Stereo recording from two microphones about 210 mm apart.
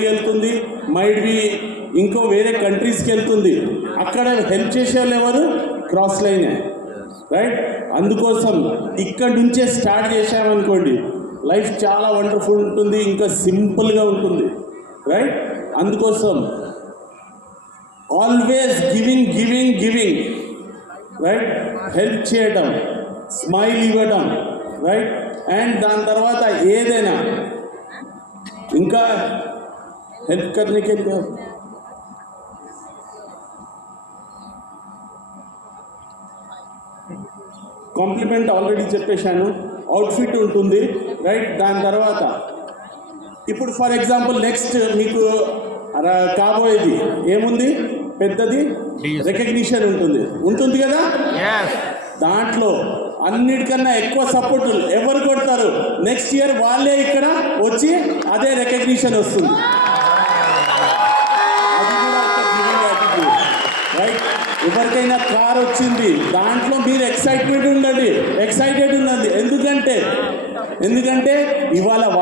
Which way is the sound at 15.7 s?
45° right (ahead or behind).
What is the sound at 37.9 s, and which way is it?
A man's voice, 45° right (ahead or behind).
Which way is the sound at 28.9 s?
45° right (ahead or behind).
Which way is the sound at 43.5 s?
45° right (ahead or behind).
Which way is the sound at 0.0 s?
45° right (ahead or behind).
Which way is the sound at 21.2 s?
45° right (ahead or behind).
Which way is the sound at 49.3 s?
45° right (ahead or behind).